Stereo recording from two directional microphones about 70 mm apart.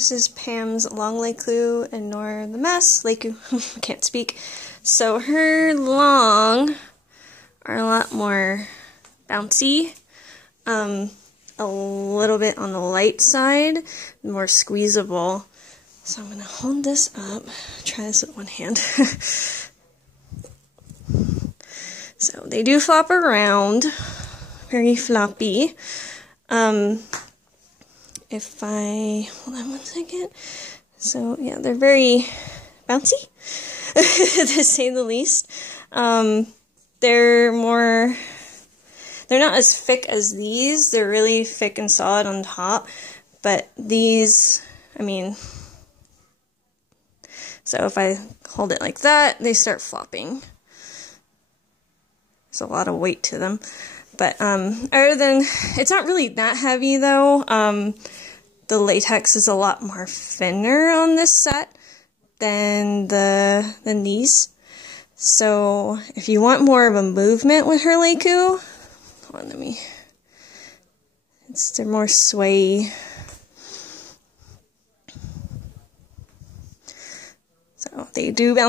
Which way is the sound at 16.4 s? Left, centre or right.
Centre.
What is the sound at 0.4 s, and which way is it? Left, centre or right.
Speech, left.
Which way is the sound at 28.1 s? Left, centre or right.
Centre.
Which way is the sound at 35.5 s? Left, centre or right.
Left.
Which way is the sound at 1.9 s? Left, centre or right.
Left.